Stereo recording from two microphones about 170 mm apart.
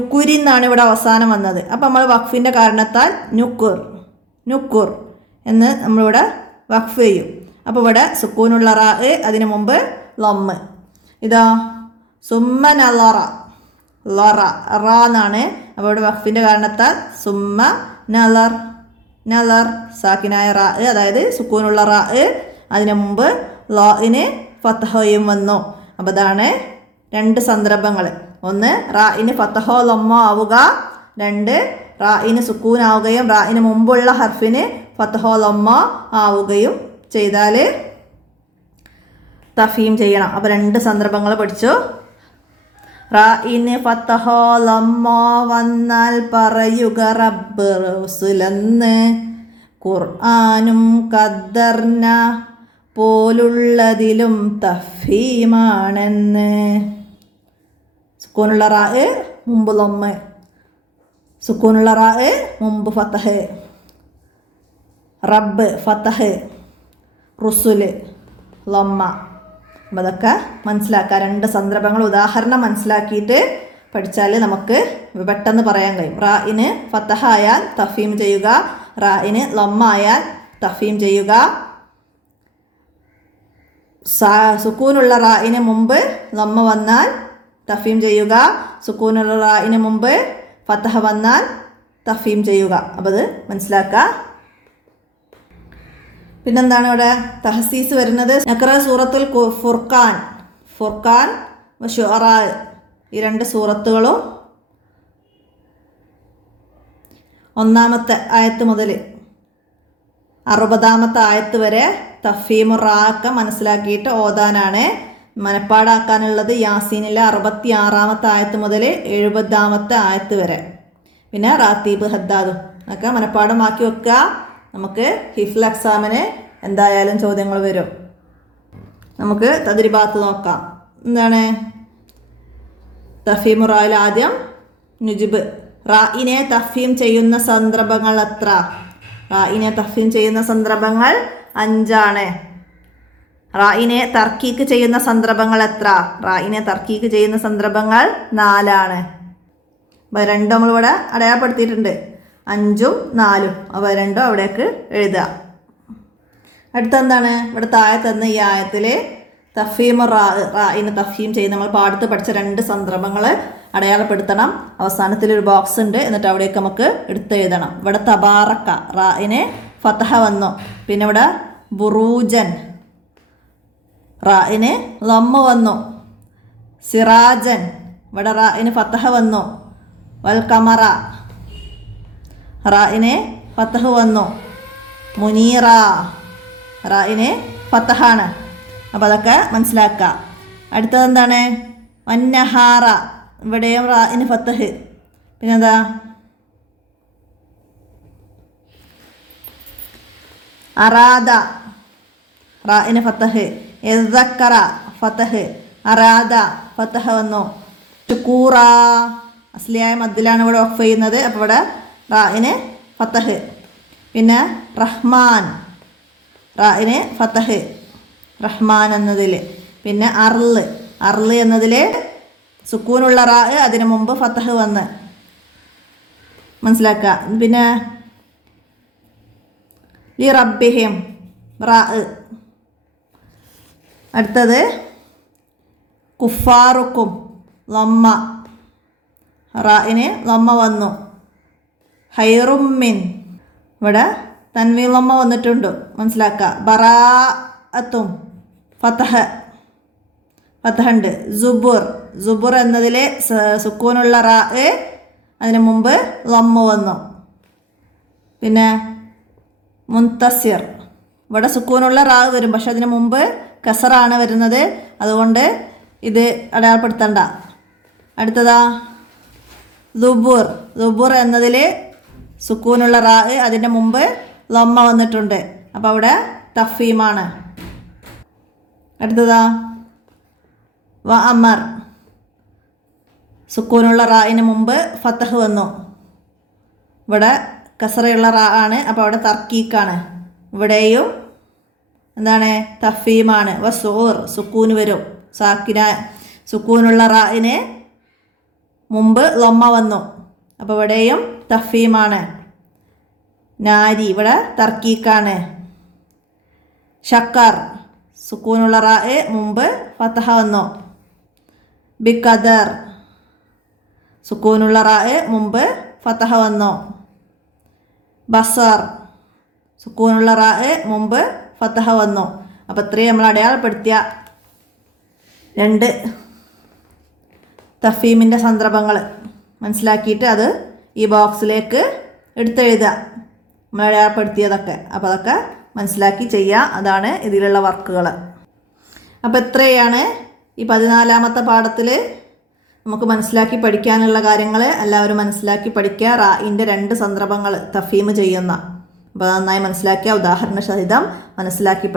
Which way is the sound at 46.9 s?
20° right (ahead or behind).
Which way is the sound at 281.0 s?
35° right (ahead or behind).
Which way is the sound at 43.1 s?
5° right (ahead or behind).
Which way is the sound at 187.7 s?
25° right (ahead or behind).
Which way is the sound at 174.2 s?
30° right (ahead or behind).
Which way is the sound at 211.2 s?
25° right (ahead or behind).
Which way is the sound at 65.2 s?
35° right (ahead or behind).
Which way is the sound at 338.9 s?
20° right (ahead or behind).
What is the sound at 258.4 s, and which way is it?
A woman's voice, 30° right (ahead or behind).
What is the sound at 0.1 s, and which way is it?
Speech, 35° right (ahead or behind).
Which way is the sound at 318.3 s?
35° right (ahead or behind).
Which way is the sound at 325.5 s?
20° right (ahead or behind).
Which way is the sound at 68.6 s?
25° right (ahead or behind).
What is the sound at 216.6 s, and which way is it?
A woman's voice, 30° right (ahead or behind).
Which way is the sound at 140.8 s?
15° right (ahead or behind).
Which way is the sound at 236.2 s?
35° right (ahead or behind).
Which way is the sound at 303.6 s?
35° right (ahead or behind).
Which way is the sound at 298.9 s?
35° right (ahead or behind).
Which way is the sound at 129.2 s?
20° right (ahead or behind).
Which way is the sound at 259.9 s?
30° right (ahead or behind).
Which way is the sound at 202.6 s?
25° right (ahead or behind).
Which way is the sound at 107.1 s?
35° right (ahead or behind).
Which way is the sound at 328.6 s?
25° right (ahead or behind).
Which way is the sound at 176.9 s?
30° right (ahead or behind).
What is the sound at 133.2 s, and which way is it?
A woman's voice, 30° right (ahead or behind).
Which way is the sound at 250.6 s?
30° right (ahead or behind).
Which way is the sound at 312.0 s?
30° right (ahead or behind).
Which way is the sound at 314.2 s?
35° right (ahead or behind).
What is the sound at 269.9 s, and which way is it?
A woman's voice, 35° right (ahead or behind).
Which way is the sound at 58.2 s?
30° right (ahead or behind).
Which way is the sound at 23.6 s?
30° right (ahead or behind).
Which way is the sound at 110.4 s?
35° right (ahead or behind).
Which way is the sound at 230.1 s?
25° right (ahead or behind).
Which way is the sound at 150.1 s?
15° right (ahead or behind).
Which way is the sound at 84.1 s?
25° right (ahead or behind).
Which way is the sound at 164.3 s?
25° right (ahead or behind).